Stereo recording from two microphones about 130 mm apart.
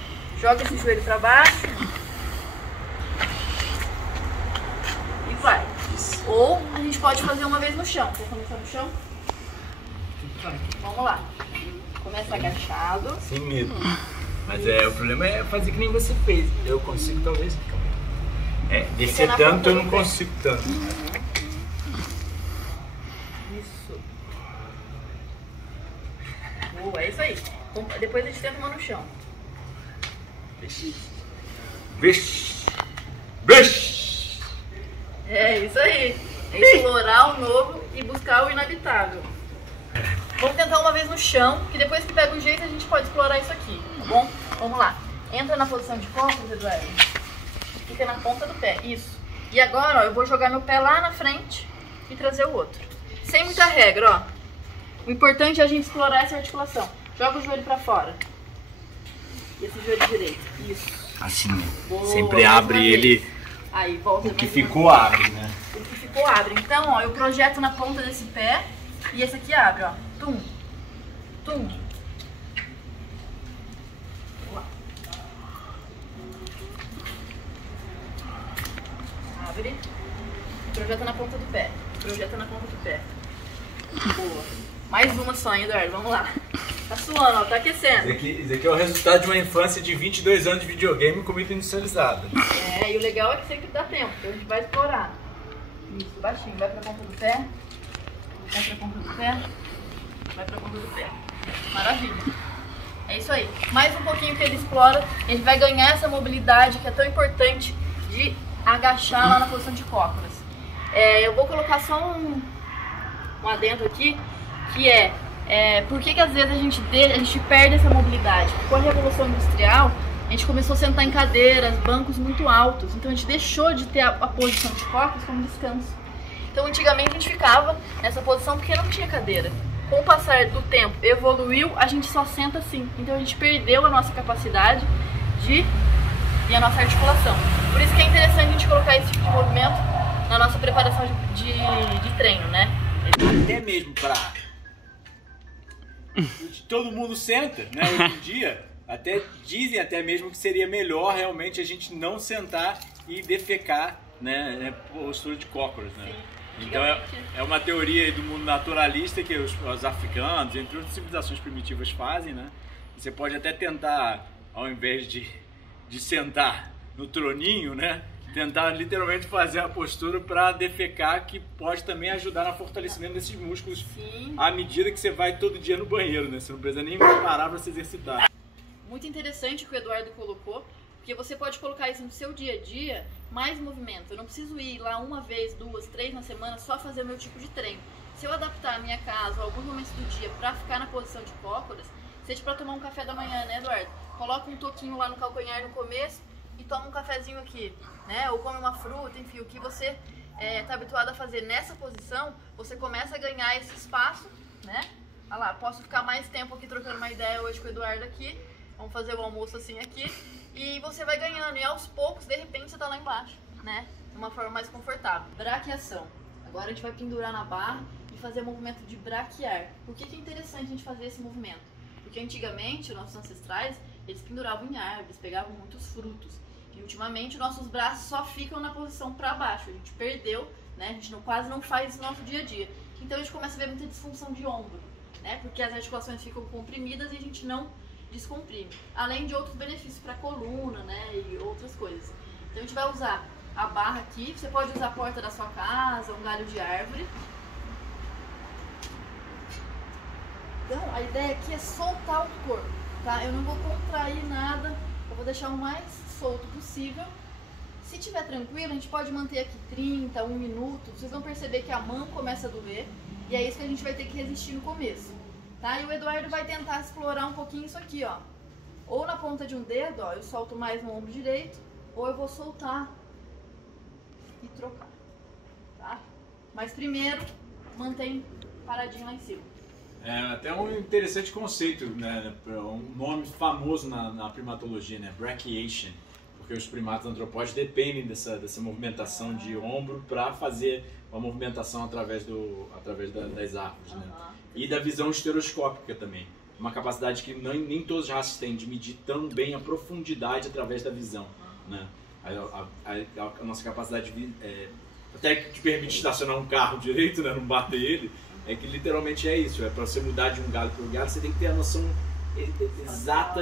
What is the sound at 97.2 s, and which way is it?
A woman's voice, 20° left (ahead or behind).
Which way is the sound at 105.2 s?
30° left (ahead or behind).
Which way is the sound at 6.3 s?
15° left (ahead or behind).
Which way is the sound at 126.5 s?
30° left (ahead or behind).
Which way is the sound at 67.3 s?
10° left (ahead or behind).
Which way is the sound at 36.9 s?
5° left (ahead or behind).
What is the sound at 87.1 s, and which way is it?
A man's voice, 20° left (ahead or behind).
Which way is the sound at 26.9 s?
10° left (ahead or behind).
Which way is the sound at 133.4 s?
30° left (ahead or behind).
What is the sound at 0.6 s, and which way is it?
Speech, 5° left (ahead or behind).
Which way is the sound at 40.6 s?
25° left (ahead or behind).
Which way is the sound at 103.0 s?
20° left (ahead or behind).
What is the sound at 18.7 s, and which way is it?
Speech, 25° left (ahead or behind).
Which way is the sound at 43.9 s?
10° left (ahead or behind).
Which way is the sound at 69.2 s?
10° left (ahead or behind).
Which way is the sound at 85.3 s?
10° left (ahead or behind).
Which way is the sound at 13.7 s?
5° left (ahead or behind).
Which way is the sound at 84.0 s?
10° left (ahead or behind).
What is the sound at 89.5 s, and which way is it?
A woman's voice, 20° left (ahead or behind).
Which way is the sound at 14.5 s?
20° left (ahead or behind).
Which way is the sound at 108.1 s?
20° left (ahead or behind).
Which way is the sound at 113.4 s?
15° left (ahead or behind).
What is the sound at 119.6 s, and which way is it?
A woman's voice, 25° left (ahead or behind).